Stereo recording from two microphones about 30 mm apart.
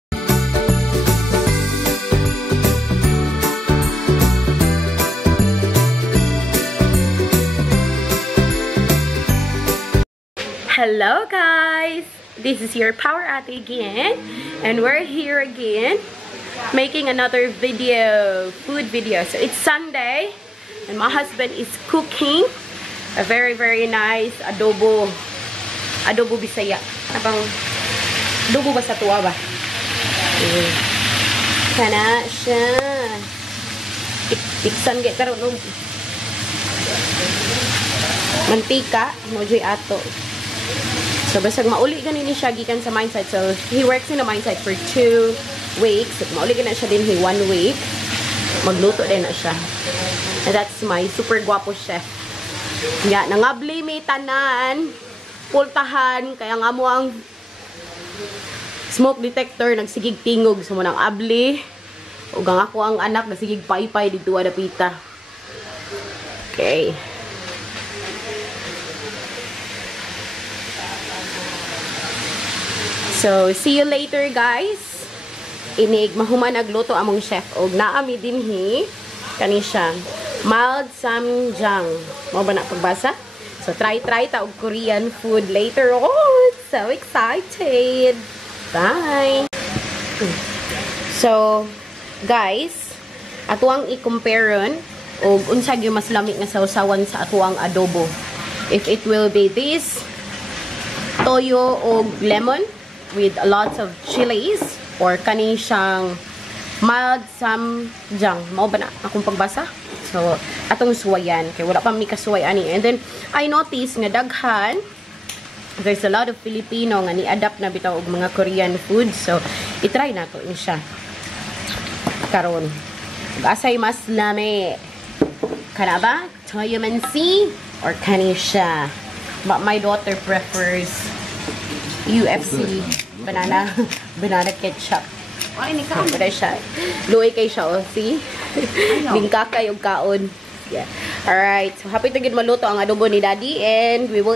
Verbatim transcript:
Hello guys, this is your Power Ate again, and we're here again making another video, food video. So it's Sunday and my husband is cooking a very very nice adobo adobo Bisaya. Abang adobo ba sa tuwa ba? Kana siya tiksan gay karon og mantika mo joy ato. So, basag mauli ganin ni siya gikan sa Mindsight. So, he works in the Mindsight for two weeks. So, mauli ganin siya din he one week. Magluto din na siya. And that's my super guwapo chef. Nga, nangabli may tanan, pultahan, kaya nga mo ang smoke detector, nagsigig tingog. So, mo nang abli. O gang ako ang anak, nagsigig paypay dito adapita. Okay. So, see you later guys. Inig, mahuman nagluto among chef. Og naami din hi. Kani siya. Mild Samjang. Mo ba na pagbasa? So, try-try ta og Korean food later on. So excited. Bye! So, guys, atuang i-compareon og unsa gyud mas lami nga sausawan sa atuang adobo. If it will be this toyo og lemon with lots of chilies or kani siyang mild samjang. Mao ba na akong pagbasa? So, atong suwayan. Kaya wala pa mi kasuway ani. And then, I noticed nga daghan, there's a lot of Filipino nga ni-adapt na bitaw og mga Korean food. So, itry na to in siya. Karon. Asay mas lami. Kana ba? Toyo mansi or kani siya? But my daughter prefers U F C banana banana ketchup. Ay ni ka. Wala siya. Luoy kay siya oh, see? Bingkakay og kaon. Yeah. All right. So happy to gid maluto ang adobo ni Daddy and we will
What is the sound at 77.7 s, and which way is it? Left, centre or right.
Speech, centre.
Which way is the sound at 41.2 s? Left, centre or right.
Centre.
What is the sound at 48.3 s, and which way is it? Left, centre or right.
Speech, right.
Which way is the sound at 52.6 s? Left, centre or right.
Centre.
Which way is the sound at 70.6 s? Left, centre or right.
Centre.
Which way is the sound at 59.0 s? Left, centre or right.
Centre.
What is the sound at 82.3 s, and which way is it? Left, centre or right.
Speech, right.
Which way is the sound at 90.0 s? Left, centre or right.
Centre.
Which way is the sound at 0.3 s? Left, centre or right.
Centre.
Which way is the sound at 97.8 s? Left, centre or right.
Centre.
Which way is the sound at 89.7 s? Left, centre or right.
Centre.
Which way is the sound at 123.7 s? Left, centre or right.
Centre.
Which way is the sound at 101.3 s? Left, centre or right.
Centre.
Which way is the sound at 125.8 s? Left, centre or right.
Centre.